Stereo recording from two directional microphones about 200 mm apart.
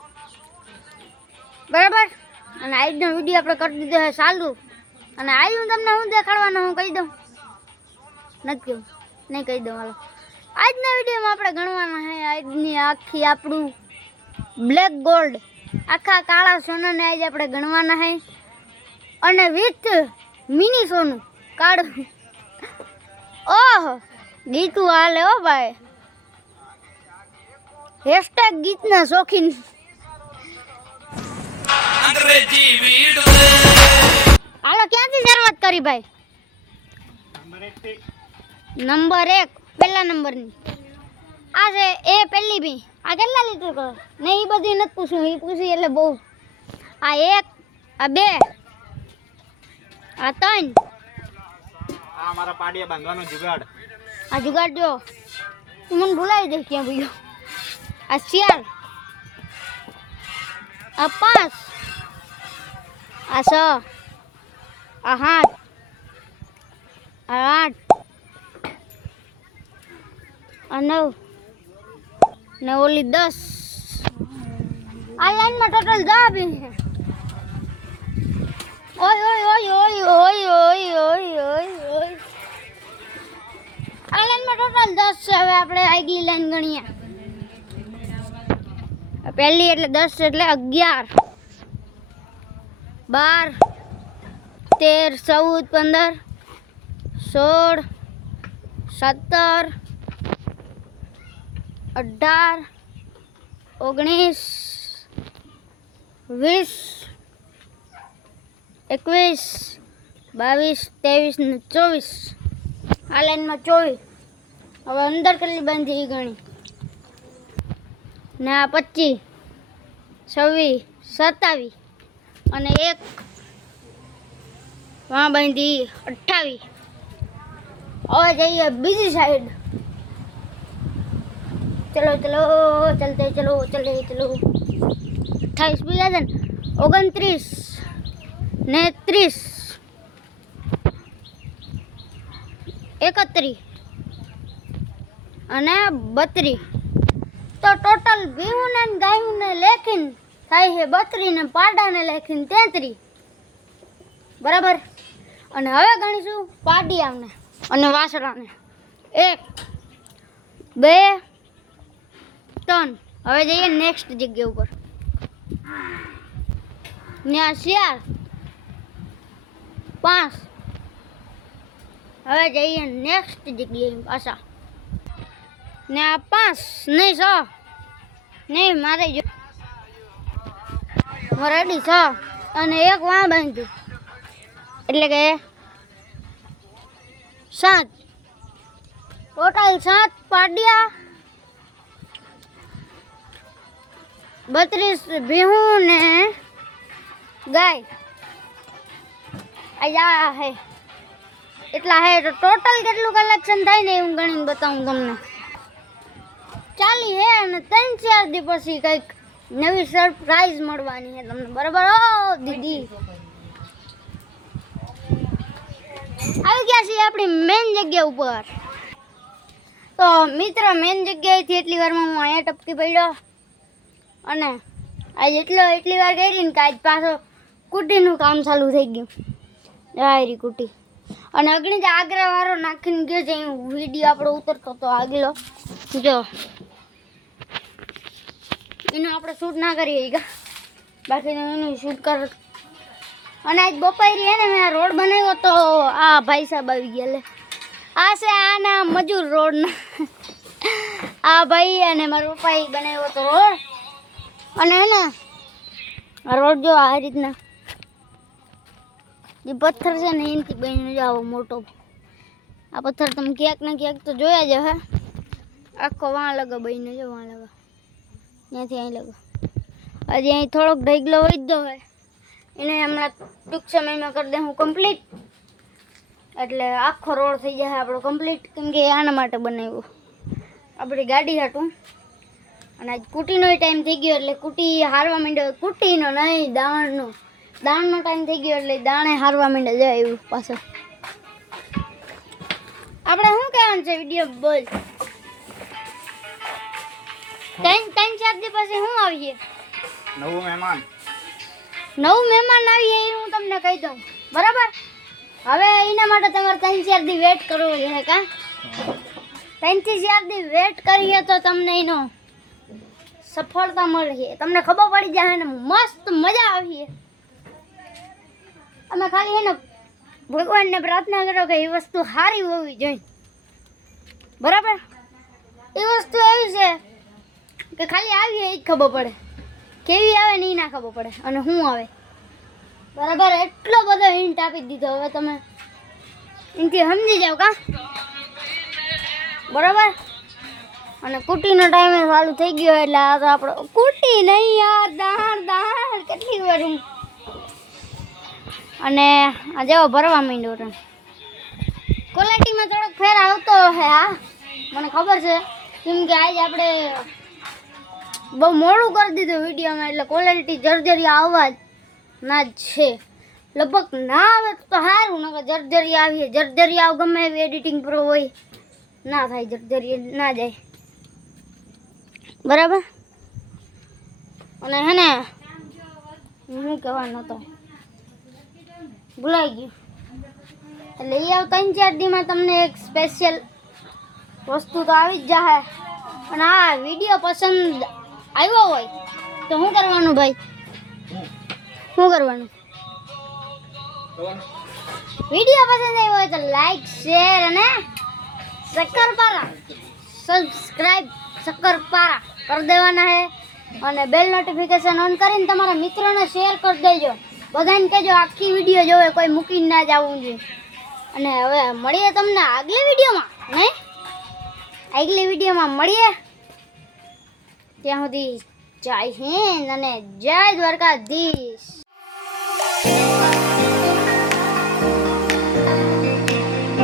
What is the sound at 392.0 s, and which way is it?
Speech, 20° right (ahead or behind).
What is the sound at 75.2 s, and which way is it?
A child's voice, 15° left (ahead or behind).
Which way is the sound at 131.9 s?
10° left (ahead or behind).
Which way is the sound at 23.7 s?
5° right (ahead or behind).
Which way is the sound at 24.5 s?
5° right (ahead or behind).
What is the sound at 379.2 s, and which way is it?
Speech, centre (ahead or behind).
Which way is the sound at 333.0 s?
25° left (ahead or behind).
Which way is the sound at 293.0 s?
20° left (ahead or behind).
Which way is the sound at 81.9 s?
35° left (ahead or behind).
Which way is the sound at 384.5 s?
10° left (ahead or behind).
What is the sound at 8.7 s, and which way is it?
A child's voice, 15° left (ahead or behind).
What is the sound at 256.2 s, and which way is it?
A woman's voice, 10° left (ahead or behind).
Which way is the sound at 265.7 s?
Centre (ahead or behind).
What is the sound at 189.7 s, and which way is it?
Speech, 20° left (ahead or behind).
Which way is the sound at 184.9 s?
Centre (ahead or behind).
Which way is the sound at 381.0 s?
15° left (ahead or behind).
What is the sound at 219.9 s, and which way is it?
A woman's voice, 10° left (ahead or behind).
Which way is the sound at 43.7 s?
10° left (ahead or behind).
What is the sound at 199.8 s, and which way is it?
Speech, 10° left (ahead or behind).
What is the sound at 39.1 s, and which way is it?
A child's voice, 5° left (ahead or behind).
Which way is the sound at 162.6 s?
5° left (ahead or behind).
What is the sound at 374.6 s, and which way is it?
A child's voice, 15° left (ahead or behind).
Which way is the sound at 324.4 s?
10° left (ahead or behind).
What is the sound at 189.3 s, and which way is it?
Speech, 20° left (ahead or behind).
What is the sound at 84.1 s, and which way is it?
Child singing, 25° left (ahead or behind).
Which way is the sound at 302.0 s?
20° left (ahead or behind).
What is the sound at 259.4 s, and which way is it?
Speech, 5° left (ahead or behind).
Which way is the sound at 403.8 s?
15° left (ahead or behind).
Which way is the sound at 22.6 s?
10° left (ahead or behind).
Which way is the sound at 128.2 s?
10° left (ahead or behind).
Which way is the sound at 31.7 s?
50° left (ahead or behind).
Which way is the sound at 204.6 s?
25° left (ahead or behind).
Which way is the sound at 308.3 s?
20° left (ahead or behind).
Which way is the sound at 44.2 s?
15° right (ahead or behind).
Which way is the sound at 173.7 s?
25° left (ahead or behind).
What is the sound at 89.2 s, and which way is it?
A child's voice, 5° left (ahead or behind).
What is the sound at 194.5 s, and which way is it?
Speech, 15° left (ahead or behind).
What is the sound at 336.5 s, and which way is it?
A child's voice, 10° left (ahead or behind).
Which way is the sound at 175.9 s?
Centre (ahead or behind).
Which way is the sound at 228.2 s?
25° right (ahead or behind).